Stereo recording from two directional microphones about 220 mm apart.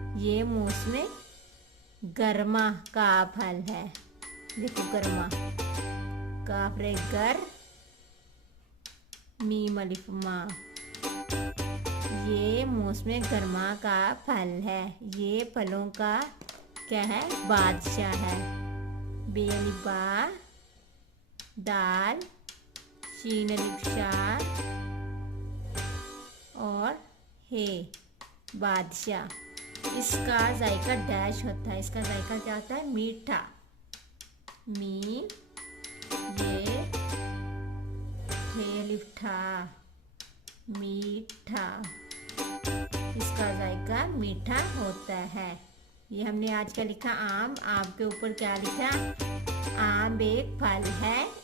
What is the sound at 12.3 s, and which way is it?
Speech, 55° right (ahead or behind).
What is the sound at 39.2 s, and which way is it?
Speech, 55° right (ahead or behind).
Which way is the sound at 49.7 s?
55° right (ahead or behind).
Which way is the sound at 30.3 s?
50° right (ahead or behind).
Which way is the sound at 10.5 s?
Centre (ahead or behind).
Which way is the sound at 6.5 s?
55° right (ahead or behind).